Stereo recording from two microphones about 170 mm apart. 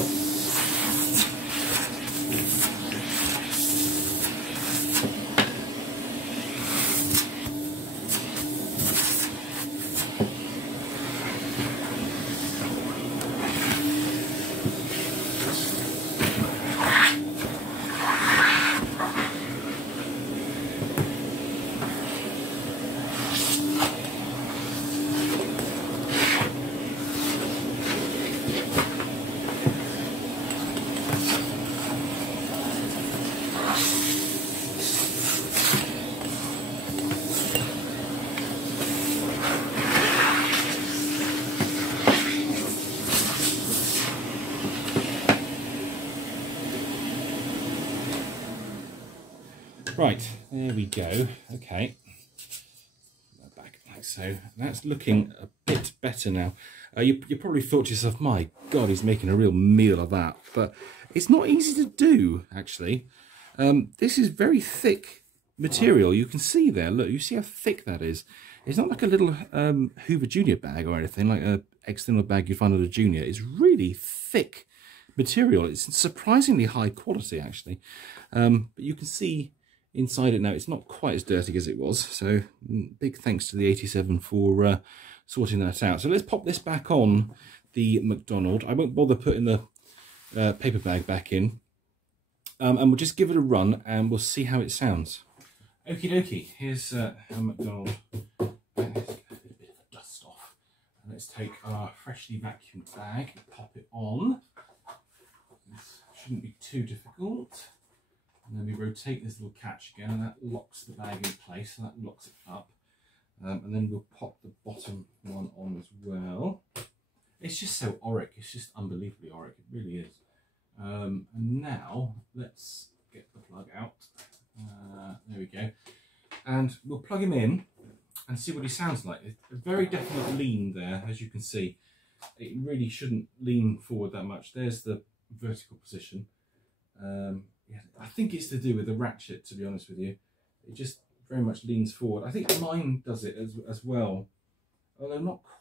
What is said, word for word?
Right, there we go. Okay, back like so. That's looking a bit better now. Uh, you, you probably thought to yourself, my God, he's making a real meal of that. But it's not easy to do, actually. Um, this is very thick material. You can see there, look, you see how thick that is. It's not like a little um, Hoover Junior bag or anything, like an external bag you find at a Junior. It's really thick material. It's surprisingly high quality, actually. Um, but you can see inside it now, it's not quite as dirty as it was, so big thanks to the eighty-seven for uh, sorting that out. So let's pop this back on the McDonald. I won't bother putting the uh, paper bag back in, um, and we'll just give it a run and we'll see how it sounds. Okie dokie, here's uh, our McDonald. Let's get a bit of the dust off. And let's take our freshly vacuumed bag and pop it on. This shouldn't be too difficult. And then we rotate this little catch again, and that locks the bag in place, so that locks it up. Um, and then we'll pop the bottom one on as well. It's just so auric, it's just unbelievably auric, it really is. Um, and now, let's get the plug out. Uh, there we go. And we'll plug him in and see what he sounds like. It's a very definite lean there, as you can see. It really shouldn't lean forward that much. There's the vertical position. Um, Yeah, I think it's to do with the ratchet, to be honest with you. It just very much leans forward. I think mine does it as, as well, although not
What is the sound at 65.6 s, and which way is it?
Speech, 65° right (ahead or behind).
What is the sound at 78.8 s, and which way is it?
Speech, 40° right (ahead or behind).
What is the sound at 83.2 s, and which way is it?
Speech, 65° right (ahead or behind).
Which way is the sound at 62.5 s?
45° right (ahead or behind).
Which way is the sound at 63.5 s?
55° right (ahead or behind).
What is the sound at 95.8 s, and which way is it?
Speech, 5° left (ahead or behind).